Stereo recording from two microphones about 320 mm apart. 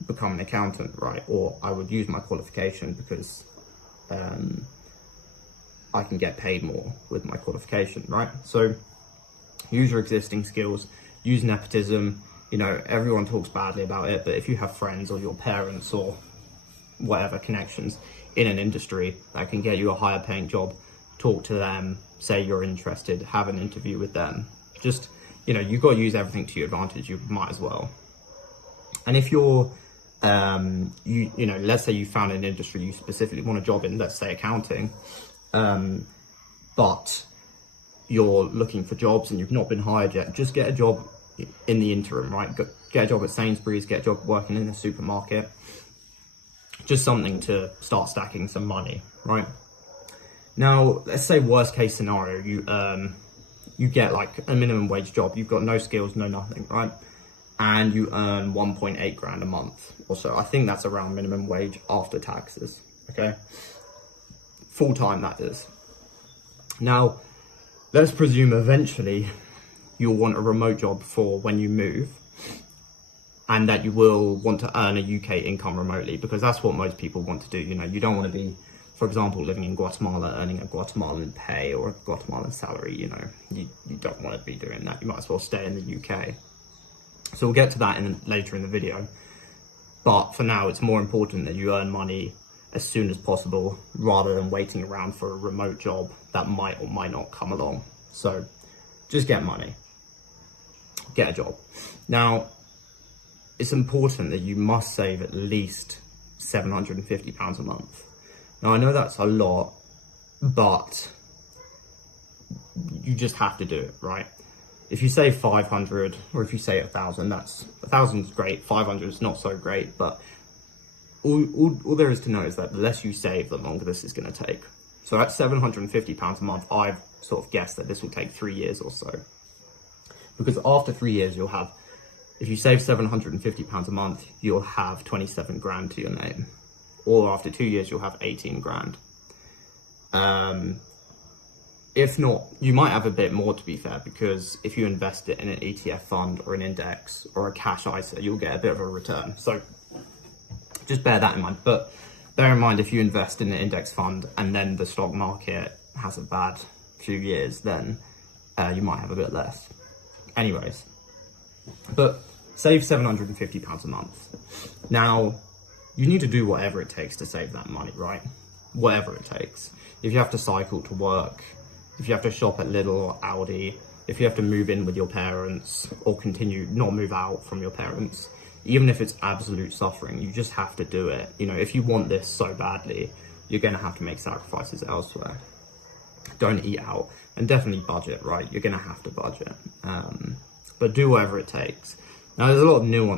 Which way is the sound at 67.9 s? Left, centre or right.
Centre.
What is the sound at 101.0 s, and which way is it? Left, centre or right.
Speech, centre.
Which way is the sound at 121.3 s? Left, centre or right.
Centre.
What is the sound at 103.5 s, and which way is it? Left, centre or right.
Speech, centre.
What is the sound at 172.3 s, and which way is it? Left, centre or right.
Speech, centre.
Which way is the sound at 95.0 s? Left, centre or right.
Left.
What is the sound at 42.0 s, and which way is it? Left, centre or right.
Speech, centre.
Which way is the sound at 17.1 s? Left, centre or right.
Centre.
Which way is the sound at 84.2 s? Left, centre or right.
Centre.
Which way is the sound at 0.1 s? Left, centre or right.
Centre.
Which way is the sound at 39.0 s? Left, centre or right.
Centre.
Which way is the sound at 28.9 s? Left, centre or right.
Centre.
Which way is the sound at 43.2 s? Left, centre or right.
Centre.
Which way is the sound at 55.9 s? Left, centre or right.
Centre.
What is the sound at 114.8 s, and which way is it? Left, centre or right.
Speech, centre.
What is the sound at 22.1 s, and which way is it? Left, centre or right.
Speech, centre.